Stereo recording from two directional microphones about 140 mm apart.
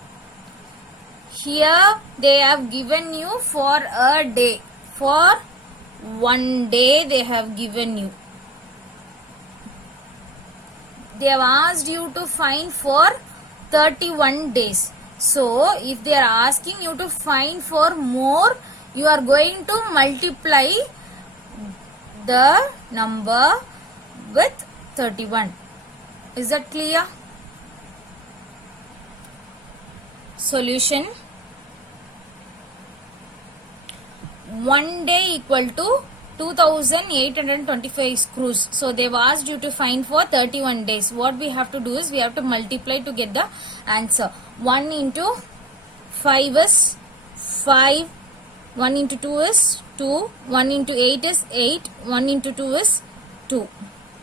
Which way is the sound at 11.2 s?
25° right (ahead or behind).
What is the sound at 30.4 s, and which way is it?
A woman's voice, 40° right (ahead or behind).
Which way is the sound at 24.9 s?
25° right (ahead or behind).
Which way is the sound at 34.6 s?
35° right (ahead or behind).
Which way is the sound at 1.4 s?
30° right (ahead or behind).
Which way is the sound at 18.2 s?
25° right (ahead or behind).